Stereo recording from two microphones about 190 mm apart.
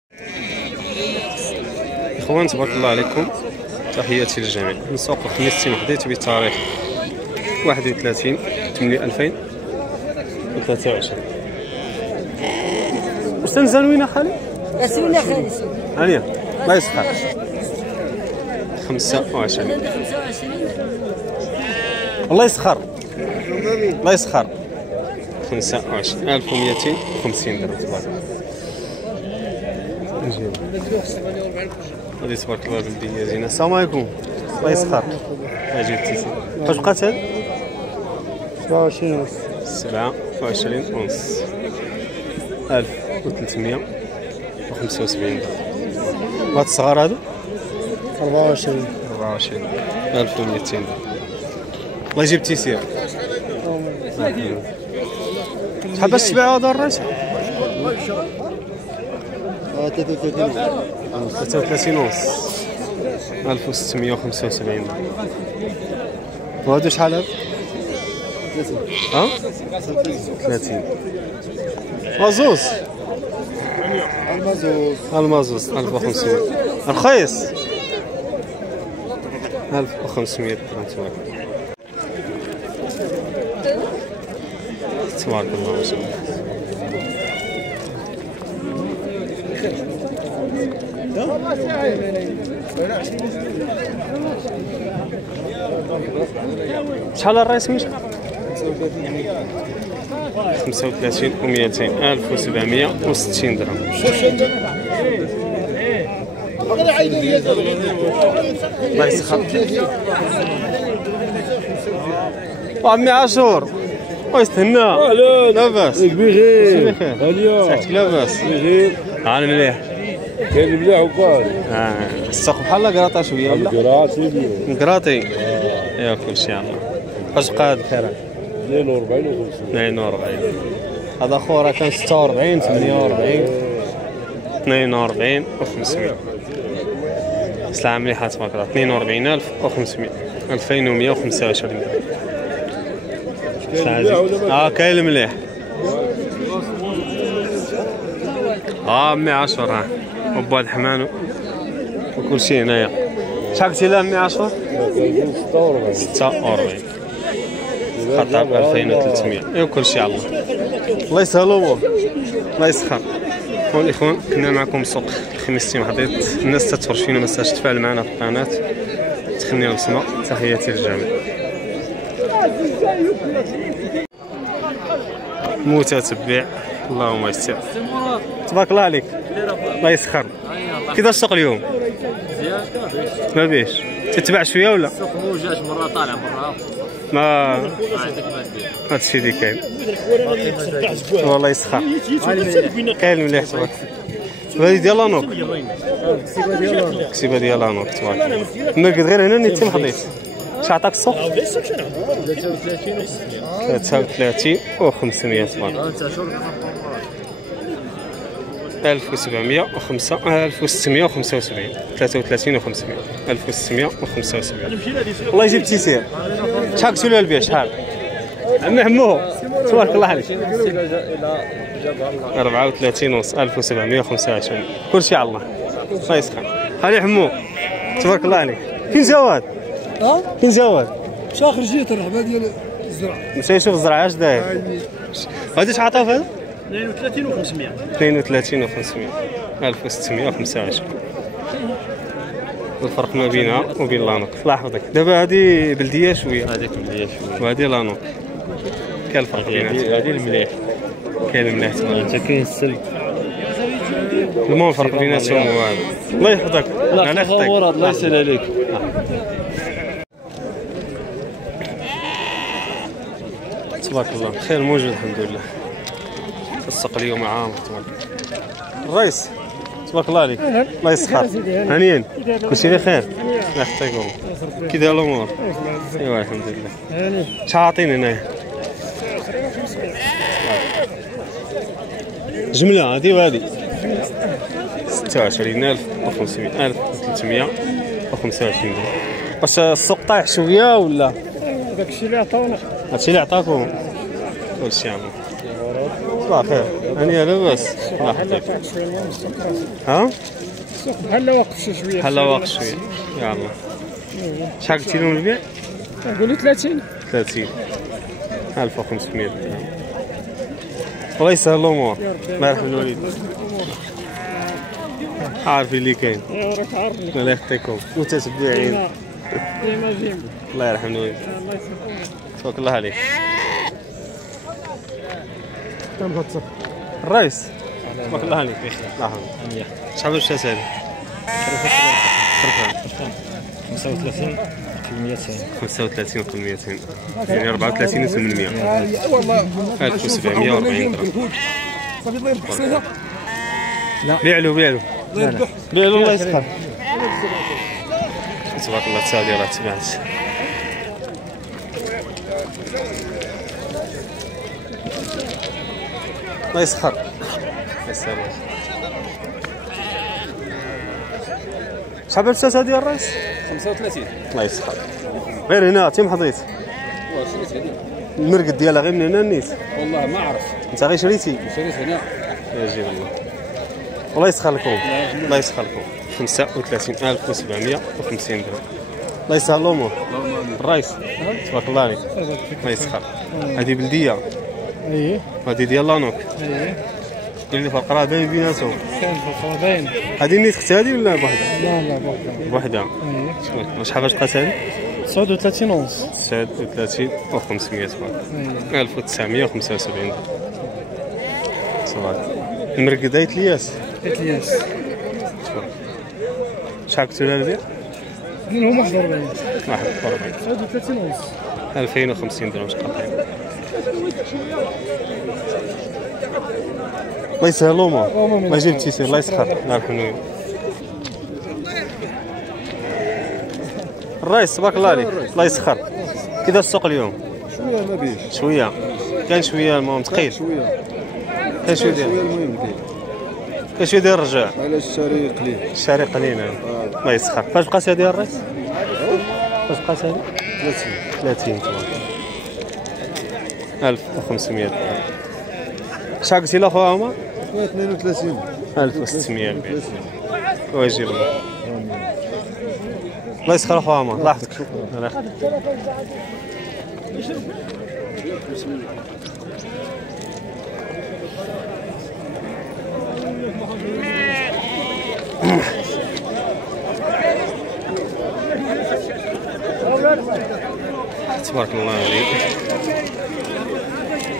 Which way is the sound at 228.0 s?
15° left (ahead or behind).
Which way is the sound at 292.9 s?
30° left (ahead or behind).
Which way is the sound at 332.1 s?
30° right (ahead or behind).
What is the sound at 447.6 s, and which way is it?
A man's voice, 40° right (ahead or behind).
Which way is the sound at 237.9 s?
10° left (ahead or behind).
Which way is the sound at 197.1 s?
5° left (ahead or behind).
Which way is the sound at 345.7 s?
30° left (ahead or behind).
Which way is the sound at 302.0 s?
5° left (ahead or behind).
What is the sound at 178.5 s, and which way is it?
Speech, 10° left (ahead or behind).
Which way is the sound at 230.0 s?
30° left (ahead or behind).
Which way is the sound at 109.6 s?
55° right (ahead or behind).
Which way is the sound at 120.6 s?
35° right (ahead or behind).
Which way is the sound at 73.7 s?
35° right (ahead or behind).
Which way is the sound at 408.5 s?
50° left (ahead or behind).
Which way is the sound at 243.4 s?
Centre (ahead or behind).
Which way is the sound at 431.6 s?
Centre (ahead or behind).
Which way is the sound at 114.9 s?
30° right (ahead or behind).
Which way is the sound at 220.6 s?
20° left (ahead or behind).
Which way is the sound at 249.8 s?
35° left (ahead or behind).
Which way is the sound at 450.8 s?
5° left (ahead or behind).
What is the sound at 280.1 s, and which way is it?
Sheep, 90° left.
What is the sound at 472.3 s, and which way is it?
Sheep, 50° left (ahead or behind).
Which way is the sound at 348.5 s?
5° left (ahead or behind).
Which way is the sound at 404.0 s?
55° left (ahead or behind).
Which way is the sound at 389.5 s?
45° left (ahead or behind).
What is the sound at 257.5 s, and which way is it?
Speech, 45° left (ahead or behind).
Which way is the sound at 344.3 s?
10° left (ahead or behind).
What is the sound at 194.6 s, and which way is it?
Speech, centre (ahead or behind).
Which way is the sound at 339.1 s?
50° right (ahead or behind).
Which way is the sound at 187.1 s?
Centre (ahead or behind).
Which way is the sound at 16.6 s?
20° left (ahead or behind).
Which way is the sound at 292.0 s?
60° left (ahead or behind).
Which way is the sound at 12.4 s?
5° right (ahead or behind).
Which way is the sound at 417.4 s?
20° left (ahead or behind).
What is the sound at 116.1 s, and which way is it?
Speech, 45° right (ahead or behind).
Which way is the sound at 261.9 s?
Centre (ahead or behind).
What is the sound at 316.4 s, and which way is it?
Speech, 40° left (ahead or behind).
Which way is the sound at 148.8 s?
Centre (ahead or behind).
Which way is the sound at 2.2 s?
Centre (ahead or behind).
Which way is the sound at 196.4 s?
20° left (ahead or behind).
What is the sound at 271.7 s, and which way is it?
Speech, 15° left (ahead or behind).